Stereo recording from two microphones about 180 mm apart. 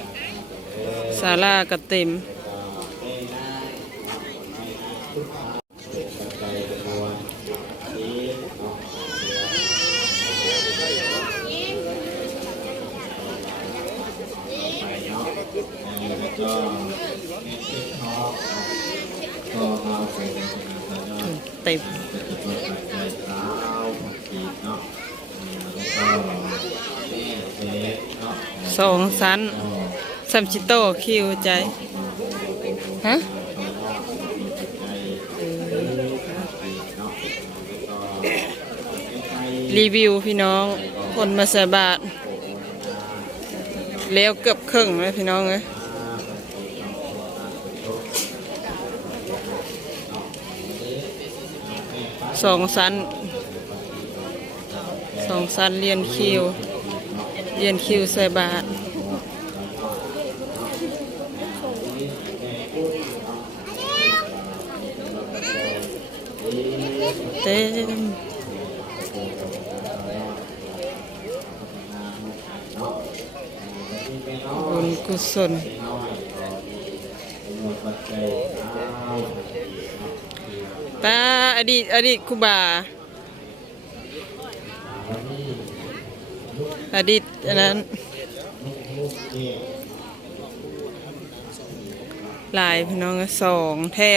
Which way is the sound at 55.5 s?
5° left (ahead or behind).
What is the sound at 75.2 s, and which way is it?
Speech, 5° left (ahead or behind).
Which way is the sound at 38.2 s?
40° right (ahead or behind).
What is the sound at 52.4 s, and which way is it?
Speech, 5° left (ahead or behind).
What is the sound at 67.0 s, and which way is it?
Children playing, 55° left (ahead or behind).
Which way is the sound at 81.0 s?
5° left (ahead or behind).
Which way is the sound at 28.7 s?
5° left (ahead or behind).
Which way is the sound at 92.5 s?
5° left (ahead or behind).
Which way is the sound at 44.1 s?
5° left (ahead or behind).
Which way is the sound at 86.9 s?
10° left (ahead or behind).